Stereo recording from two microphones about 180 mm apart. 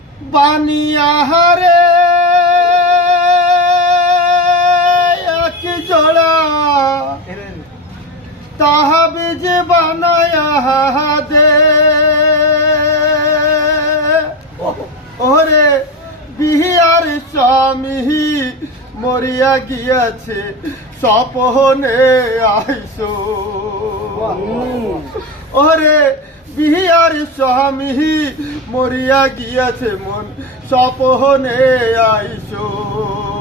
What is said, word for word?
বানিয়াহারে এক জোড়া তাহাবিজ বানায়া দে ওরে বিহার স্বামী মরিয়া গিয়াছে স্বপনে আইসো ওরে বিহার স্বামী মরিয়া গিয়াছে মন স্বপনে আইসো।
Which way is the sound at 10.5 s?
20° left (ahead or behind).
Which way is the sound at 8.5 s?
20° left (ahead or behind).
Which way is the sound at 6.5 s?
20° left (ahead or behind).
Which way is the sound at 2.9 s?
40° right (ahead or behind).